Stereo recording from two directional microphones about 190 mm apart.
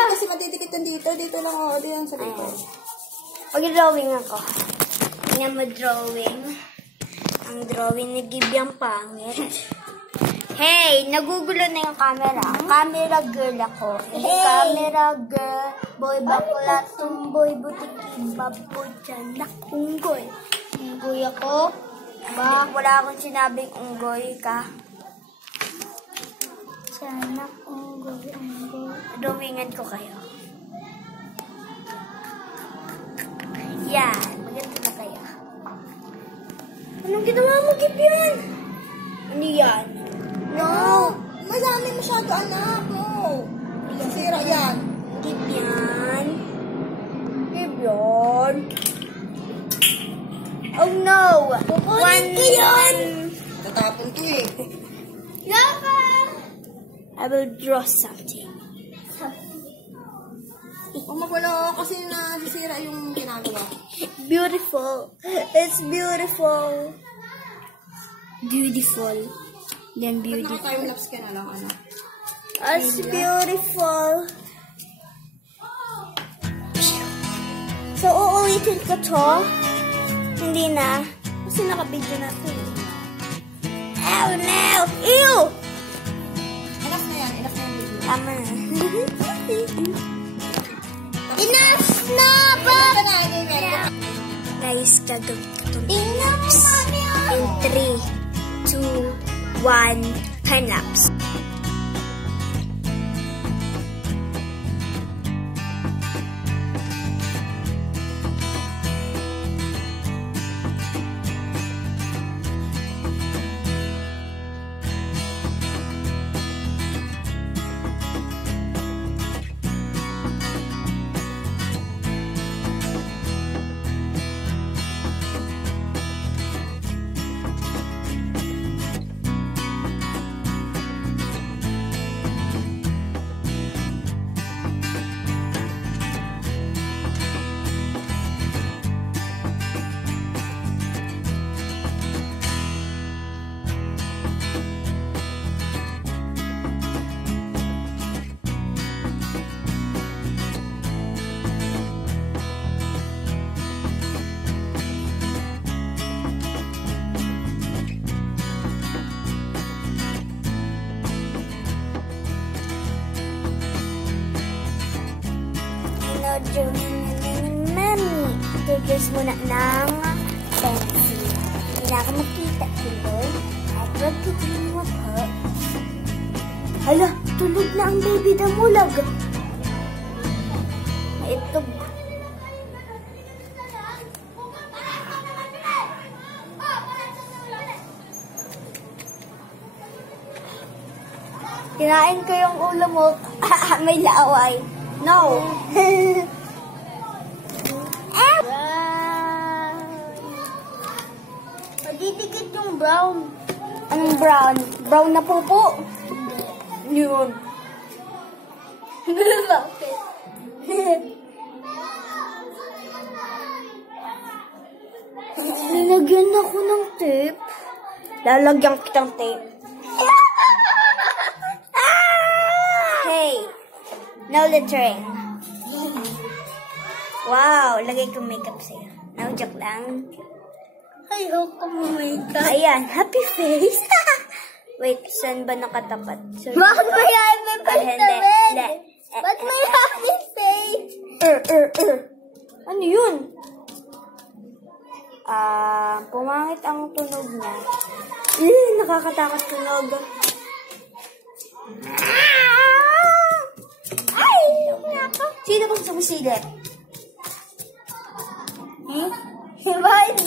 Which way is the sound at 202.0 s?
15° left (ahead or behind).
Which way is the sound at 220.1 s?
20° left (ahead or behind).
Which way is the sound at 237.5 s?
5° left (ahead or behind).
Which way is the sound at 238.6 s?
5° left (ahead or behind).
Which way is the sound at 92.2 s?
25° left (ahead or behind).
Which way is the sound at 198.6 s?
10° left (ahead or behind).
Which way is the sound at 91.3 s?
45° left (ahead or behind).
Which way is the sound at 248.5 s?
25° right (ahead or behind).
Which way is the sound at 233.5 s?
Centre (ahead or behind).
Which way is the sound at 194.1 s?
25° right (ahead or behind).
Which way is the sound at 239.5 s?
20° left (ahead or behind).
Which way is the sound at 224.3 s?
Centre (ahead or behind).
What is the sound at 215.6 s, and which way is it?
Music, 10° right (ahead or behind).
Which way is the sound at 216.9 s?
10° right (ahead or behind).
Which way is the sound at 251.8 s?
10° right (ahead or behind).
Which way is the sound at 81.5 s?
Centre (ahead or behind).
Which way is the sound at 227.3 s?
10° right (ahead or behind).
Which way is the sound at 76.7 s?
Centre (ahead or behind).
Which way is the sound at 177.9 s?
Centre (ahead or behind).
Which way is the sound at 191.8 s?
10° right (ahead or behind).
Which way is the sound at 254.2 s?
15° left (ahead or behind).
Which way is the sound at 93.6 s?
Centre (ahead or behind).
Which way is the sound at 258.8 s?
15° left (ahead or behind).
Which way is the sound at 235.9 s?
15° right (ahead or behind).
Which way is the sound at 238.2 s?
15° left (ahead or behind).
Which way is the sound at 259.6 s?
15° left (ahead or behind).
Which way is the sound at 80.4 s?
Centre (ahead or behind).